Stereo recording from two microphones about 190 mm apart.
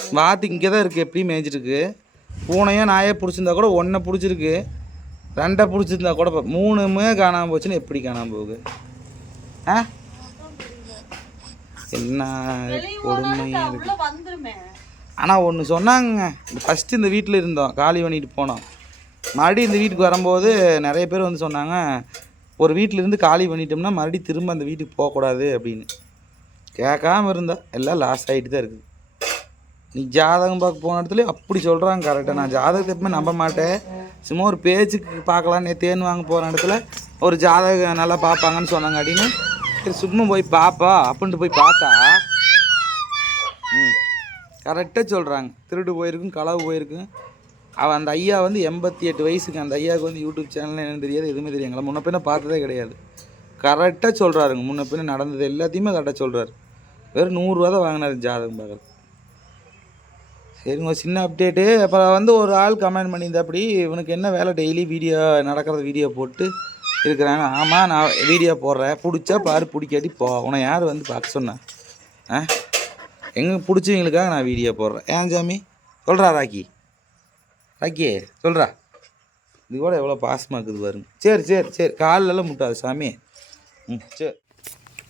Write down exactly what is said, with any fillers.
வாத்து இங்கே தான் இருக்குது, எப்படியும் மேய்ஞ்சிருக்கு. பூனையும் நாயே பிடிச்சிருந்தா கூட ஒன்றை பிடிச்சிருக்கு, ரெண்டை பிடிச்சிருந்தா கூட மூணுமே காணாமல் போச்சுன்னு எப்படி காணாமல் போகுது? ஆ என்ன கொடுமையாக இருக்குது. ஆனால் ஒன்று சொன்னாங்க, ஃபஸ்ட்டு இந்த வீட்டில் இருந்தோம், காலி பண்ணிட்டு போனோம். மறுபடியும் இந்த வீட்டுக்கு வரும்போது நிறைய பேர் வந்து சொன்னாங்க, ஒரு வீட்டிலேருந்து காலி பண்ணிட்டோம்னா மறுபடியும் திரும்ப அந்த வீட்டுக்கு போகக்கூடாது அப்படின்னு. கேட்காம இருந்தால் எல்லாம் லாஸ் ஆகிட்டு தான் இருக்குது. நீ ஜாதகம் பார்க்க போன இடத்துல அப்படி சொல்கிறாங்க கரெக்டாக. நான் ஜாதகத்தை எப்பவுமே நம்ப மாட்டேன், சும்மா ஒரு பேச்சுக்கு பார்க்கலான்னு தேன் வாங்க போகிற இடத்துல ஒரு ஜாதகம் நல்லா பார்ப்பாங்கன்னு சொன்னாங்க அப்படின்னு சும்மா போய் பார்ப்பா அப்படின்ட்டு போய் பார்த்தா ம் கரெக்டாக சொல்கிறாங்க, திருடு போயிருக்கும், களவு போயிருக்கும். அவன் அந்த ஐயா வந்து எண்பத்தி எட்டு வயசுக்கு, அந்த ஐயாவுக்கு வந்து யூடியூப் சேனல் என்னன்னு தெரியாது, எதுவுமே தெரியாங்களா, முன்ன பின்ன பார்த்ததே கிடையாது. கரெக்டாக சொல்கிறாருங்க, முன்ன பின்ன நடந்தது எல்லாத்தையுமே கரெக்டாக சொல்கிறாரு. வெறும் நூறுரூவா தான் வாங்கினார் ஜாதகம் பார்க்குறது. சரிங்க, சின்ன அப்டேட்டு. அப்புறம் வந்து ஒரு ஆள் கமெண்ட் பண்ணியிருந்தா, அப்படி இவனுக்கு என்ன வேலை, டெய்லி வீடியோ நடக்கிறது வீடியோ போட்டு இருக்கிறாங்க. ஆமாம், நான் வீடியோ போடுறேன், பிடிச்சா பாரு, பிடிக்காட்டி போ. உன்னை யார் வந்து பார்க்க சொன்னேன்? ஆ எங்கே பிடிச்சவங்களுக்காக நான் வீடியோ போடுறேன். ஏன் சாமி சொல்கிறா ராக்கி, ராக்கி சொல்கிறா, இது கூட எவ்வளோ பாசமாக இருக்குது பாருங்க. சரி சரி சரி, காலெல்லாம் முட்டாது சாமி. ம் சரி.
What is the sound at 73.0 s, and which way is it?
Dog, 20° left (ahead or behind).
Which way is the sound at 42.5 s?
20° left (ahead or behind).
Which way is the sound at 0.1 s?
5° right (ahead or behind).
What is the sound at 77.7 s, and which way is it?
Speech, 10° right (ahead or behind).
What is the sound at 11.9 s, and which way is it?
Speech, 10° right (ahead or behind).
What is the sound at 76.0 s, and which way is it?
A man's voice, 25° left (ahead or behind).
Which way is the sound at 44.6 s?
10° right (ahead or behind).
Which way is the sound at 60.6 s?
5° right (ahead or behind).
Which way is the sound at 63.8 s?
10° right (ahead or behind).